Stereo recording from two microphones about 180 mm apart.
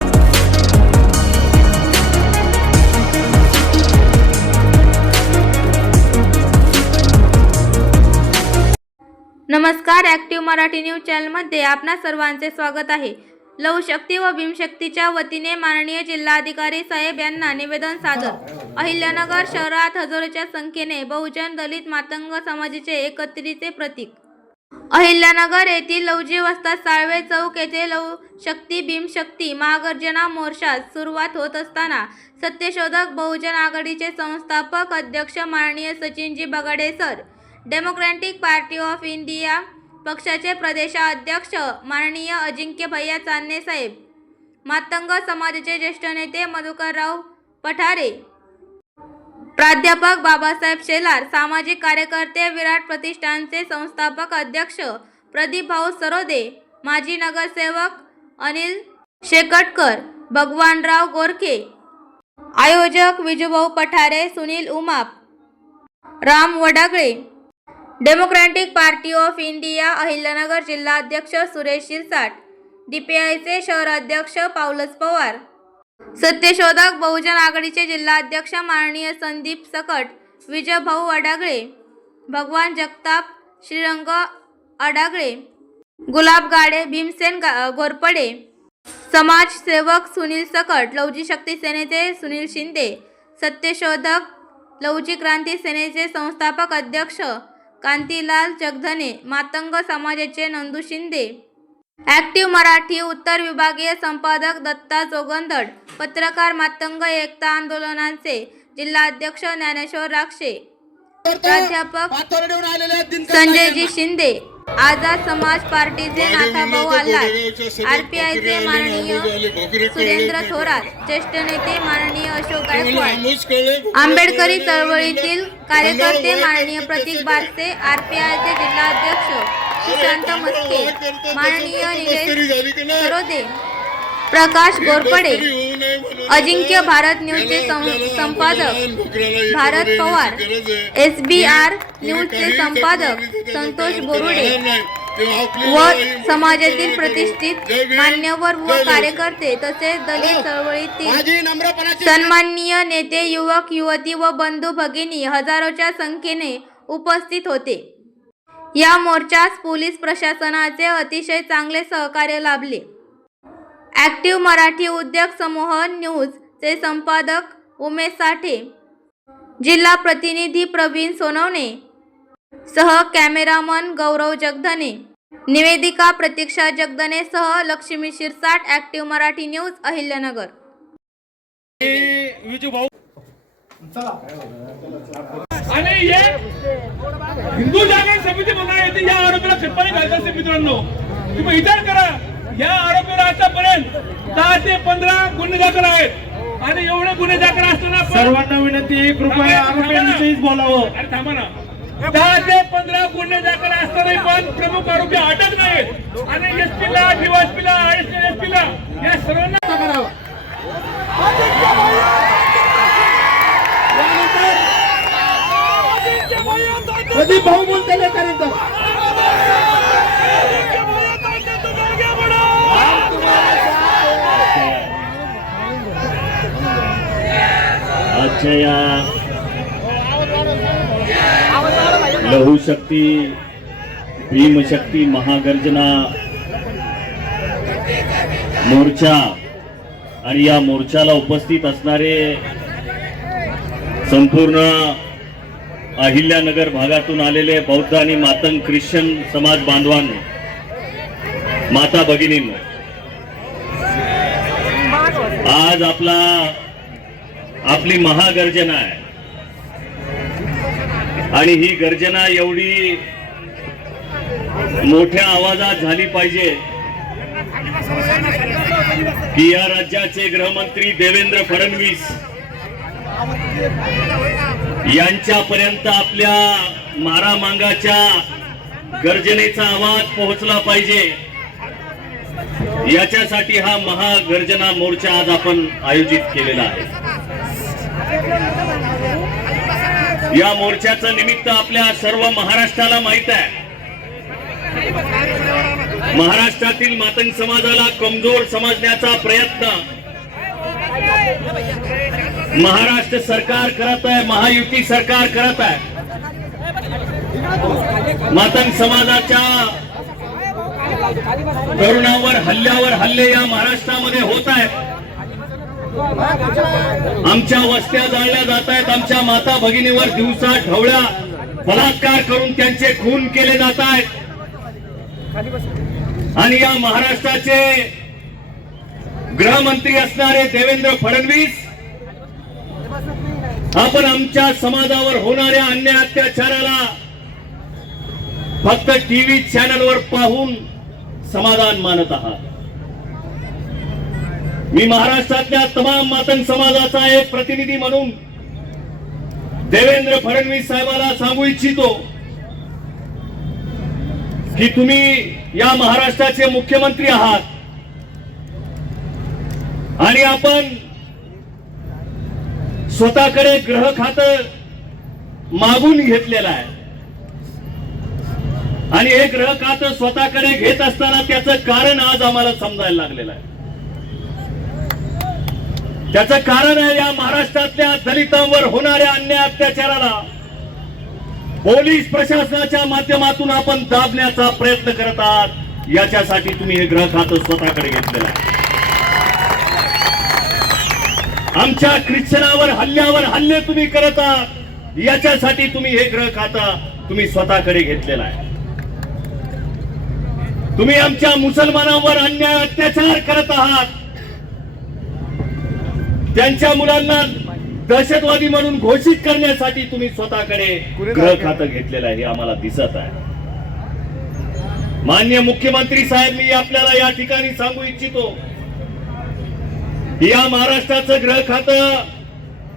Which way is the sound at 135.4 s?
50° left (ahead or behind).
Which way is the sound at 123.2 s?
35° left (ahead or behind).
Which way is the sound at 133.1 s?
Centre (ahead or behind).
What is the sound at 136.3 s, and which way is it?
A woman's voice, centre (ahead or behind).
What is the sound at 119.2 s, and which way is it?
Speech, 40° left (ahead or behind).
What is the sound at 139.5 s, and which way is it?
A woman's voice, centre (ahead or behind).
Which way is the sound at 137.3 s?
50° left (ahead or behind).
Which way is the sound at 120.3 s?
Centre (ahead or behind).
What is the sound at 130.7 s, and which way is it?
Speech, 45° left (ahead or behind).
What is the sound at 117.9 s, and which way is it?
A woman's voice, centre (ahead or behind).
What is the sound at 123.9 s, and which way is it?
A woman's voice, centre (ahead or behind).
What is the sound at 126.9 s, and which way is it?
A woman's voice, centre (ahead or behind).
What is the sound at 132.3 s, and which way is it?
Speech, 45° left (ahead or behind).